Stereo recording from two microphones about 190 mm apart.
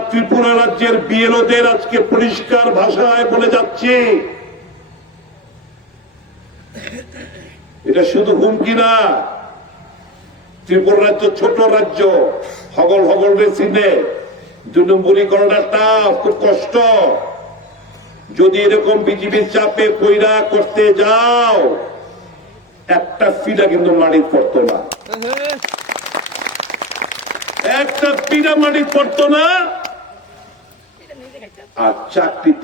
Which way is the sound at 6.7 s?
50° right (ahead or behind).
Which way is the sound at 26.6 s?
35° right (ahead or behind).